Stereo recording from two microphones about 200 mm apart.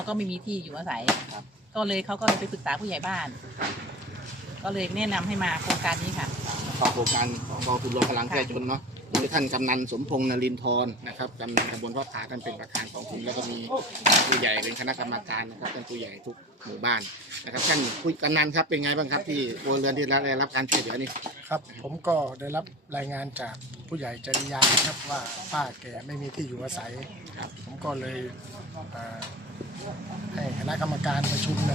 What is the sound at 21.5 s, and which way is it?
Speech, 10° right (ahead or behind).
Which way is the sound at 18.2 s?
70° right (ahead or behind).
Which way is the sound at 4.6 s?
5° right (ahead or behind).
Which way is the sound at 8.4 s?
40° right (ahead or behind).